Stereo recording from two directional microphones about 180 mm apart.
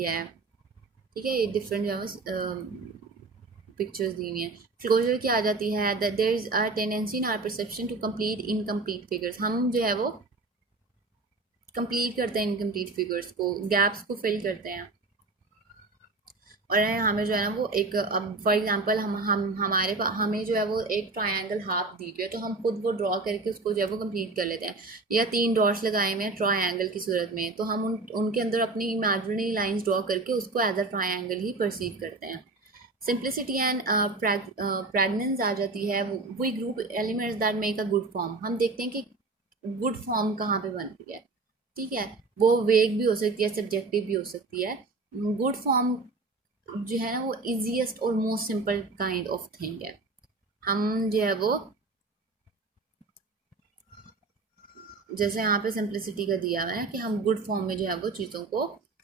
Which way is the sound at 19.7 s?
55° right (ahead or behind).